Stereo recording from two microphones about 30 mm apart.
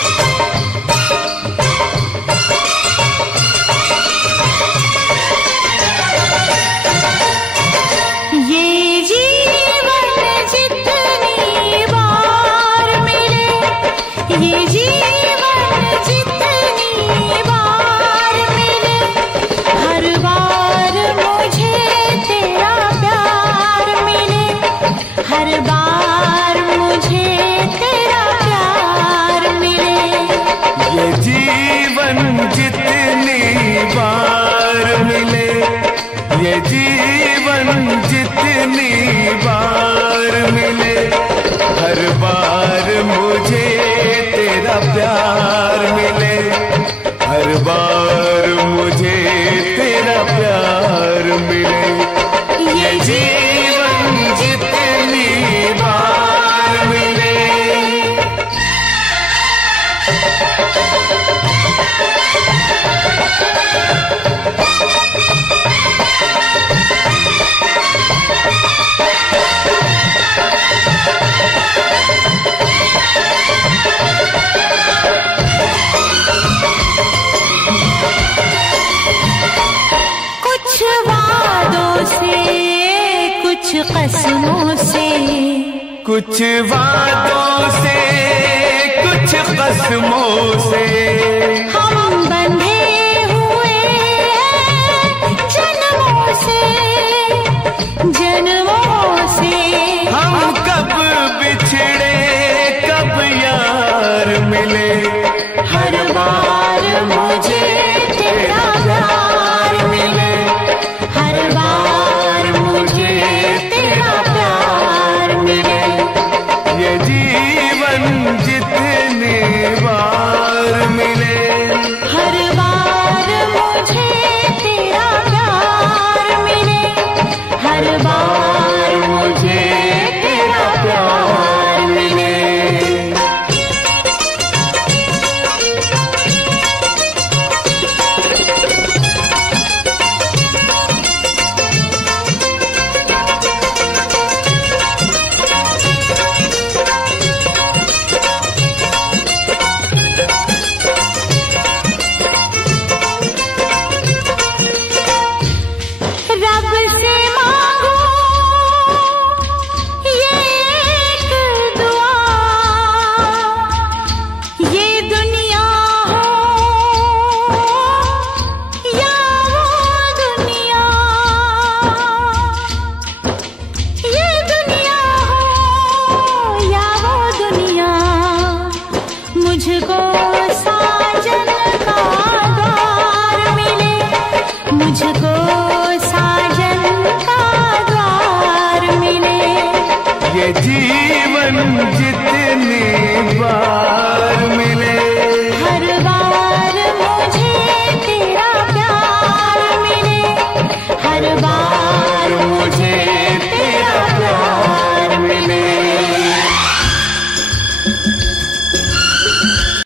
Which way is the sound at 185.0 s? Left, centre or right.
Right.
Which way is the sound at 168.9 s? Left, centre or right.
Right.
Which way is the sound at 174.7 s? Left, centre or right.
Right.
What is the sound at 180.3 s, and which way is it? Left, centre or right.
Music, centre.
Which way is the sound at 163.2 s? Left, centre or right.
Right.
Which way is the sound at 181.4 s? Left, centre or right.
Right.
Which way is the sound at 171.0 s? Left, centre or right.
Right.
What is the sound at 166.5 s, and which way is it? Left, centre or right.
Music, right.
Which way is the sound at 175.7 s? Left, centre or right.
Right.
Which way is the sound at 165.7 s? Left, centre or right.
Right.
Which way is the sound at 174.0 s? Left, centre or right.
Right.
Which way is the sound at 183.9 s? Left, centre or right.
Centre.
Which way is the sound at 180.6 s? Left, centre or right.
Right.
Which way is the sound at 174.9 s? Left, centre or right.
Right.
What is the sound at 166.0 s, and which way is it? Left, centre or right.
Music of bollywood, right.